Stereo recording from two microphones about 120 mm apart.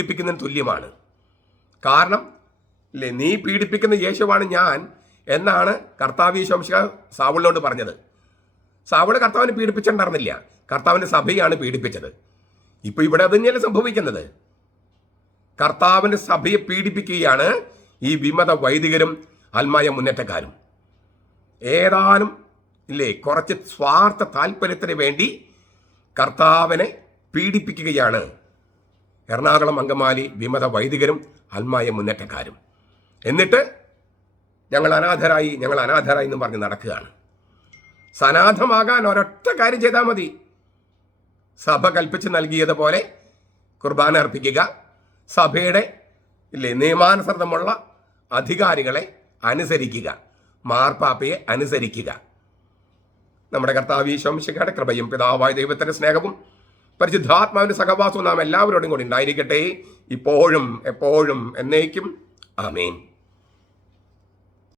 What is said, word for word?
പീഡിപ്പിക്കുന്നതിന് തുല്യമാണ്. കാരണം നീ പീഡിപ്പിക്കുന്ന യേശുവാണ് ഞാൻ എന്നാണ് കർത്താവ് ഈശോ മിശിഹാ സാവുളിനോട് പറഞ്ഞത്. സാവുൾ കർത്താവിനെ പീഡിപ്പിച്ചിട്ടുണ്ടായിരുന്നില്ല, കർത്താവിൻ്റെ സഭയാണ് പീഡിപ്പിച്ചത്. ഇപ്പോൾ ഇവിടെ അത് തന്നെയല്ലേ സംഭവിക്കുന്നത്. കർത്താവിൻ്റെ സഭയെ പീഡിപ്പിക്കുകയാണ് ഈ വിമത വൈദികരും ആത്മായ മുന്നേറ്റക്കാരും. ഏതാനും ഇല്ലേ കുറച്ച് സ്വാർത്ഥ താല്പര്യത്തിന് വേണ്ടി കർത്താവിനെ പീഡിപ്പിക്കുകയാണ് എറണാകുളം അങ്കമാലി വിമത വൈദികരും ആത്മായ മുന്നേറ്റക്കാരും. എന്നിട്ട് ഞങ്ങൾ അനാഥരായി ഞങ്ങൾ അനാഥരായി എന്ന് പറഞ്ഞ് നടക്കുകയാണ്. സനാഥമാകാൻ ഒരൊറ്റ കാര്യം ചെയ്താൽ മതി. സഭ കൽപ്പിച്ച് നൽകിയതുപോലെ കുർബാന അർപ്പിക്കുക, സഭയുടെ ഇല്ലേ നിയമാനുസൃതമുള്ള അധികാരികളെ അനുസരിക്കുക, മാർപ്പാപ്പയെ അനുസരിക്കുക. നമ്മുടെ കർത്താവ് ഈശോ മിശിഹായുടെ കൃപയും പിതാവായ ദൈവത്തിൻ്റെ സ്നേഹവും പരിശുദ്ധാത്മാവിൻ്റെ സഹവാസവും നാം എല്ലാവരോടും കൂടി ഉണ്ടായിരിക്കട്ടെ, ഇപ്പോഴും എപ്പോഴും എന്നേക്കും. ആമേൻ.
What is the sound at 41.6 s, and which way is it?
A man's voice, 20° left (ahead or behind).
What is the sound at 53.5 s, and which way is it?
Speech, 15° left (ahead or behind).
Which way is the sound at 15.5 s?
15° left (ahead or behind).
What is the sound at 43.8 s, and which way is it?
A man's voice, 20° left (ahead or behind).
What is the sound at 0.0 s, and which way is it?
Speech, 20° left (ahead or behind).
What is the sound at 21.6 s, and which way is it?
A man's voice, 20° left (ahead or behind).